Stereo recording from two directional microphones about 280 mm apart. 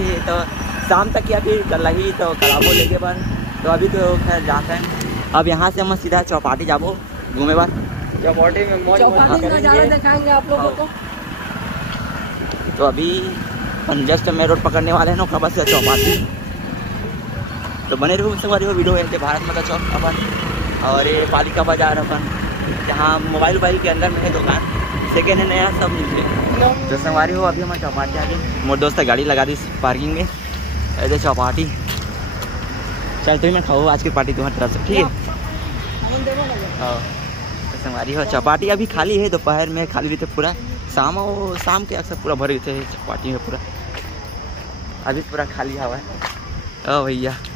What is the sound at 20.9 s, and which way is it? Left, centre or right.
Speech, centre.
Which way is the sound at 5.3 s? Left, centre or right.
Centre.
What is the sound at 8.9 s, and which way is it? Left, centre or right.
Speech, right.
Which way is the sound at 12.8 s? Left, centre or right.
Centre.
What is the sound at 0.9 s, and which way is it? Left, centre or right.
Speech, centre.